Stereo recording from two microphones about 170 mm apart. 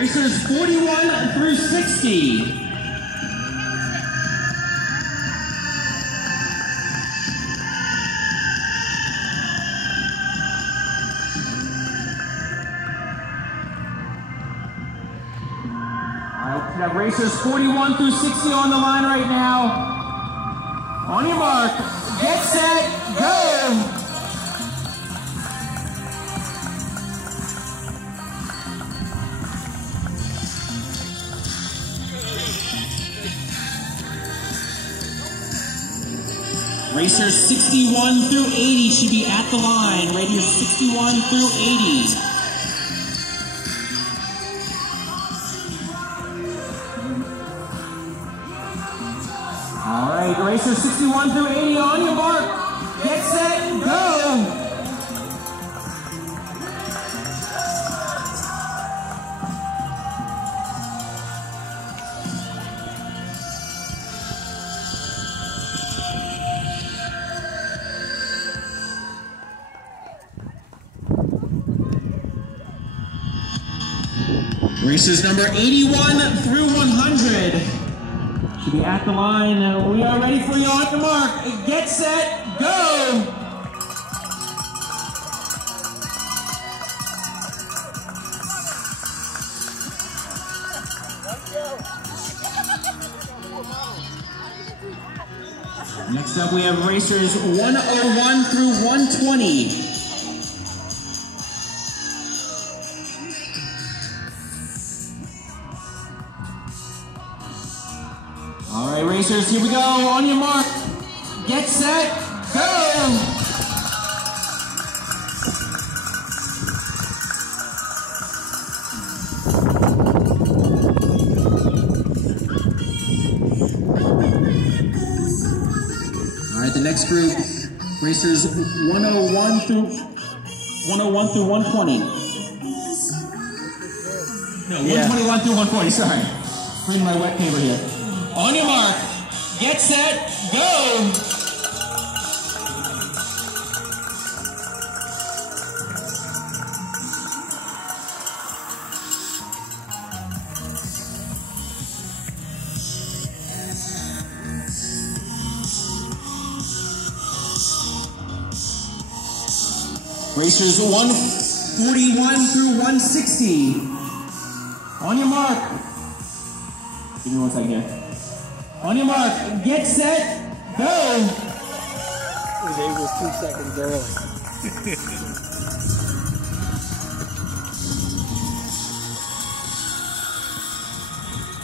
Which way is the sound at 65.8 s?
45° left (ahead or behind).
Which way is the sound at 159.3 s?
35° left (ahead or behind).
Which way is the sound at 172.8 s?
10° right (ahead or behind).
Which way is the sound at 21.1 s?
20° right (ahead or behind).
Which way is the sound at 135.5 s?
10° right (ahead or behind).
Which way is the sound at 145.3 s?
15° right (ahead or behind).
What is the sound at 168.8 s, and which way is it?
A man's voice, 30° right (ahead or behind).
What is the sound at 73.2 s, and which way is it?
Speech, 40° left (ahead or behind).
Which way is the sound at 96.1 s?
40° left (ahead or behind).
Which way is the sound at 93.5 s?
30° left (ahead or behind).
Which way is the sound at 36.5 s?
50° left (ahead or behind).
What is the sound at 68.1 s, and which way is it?
Music, 60° left (ahead or behind).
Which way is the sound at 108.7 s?
30° right (ahead or behind).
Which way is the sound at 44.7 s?
55° left (ahead or behind).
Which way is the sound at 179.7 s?
30° left (ahead or behind).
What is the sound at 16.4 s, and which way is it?
A man's voice, 15° right (ahead or behind).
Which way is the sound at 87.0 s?
15° right (ahead or behind).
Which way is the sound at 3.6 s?
85° left.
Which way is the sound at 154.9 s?
35° left (ahead or behind).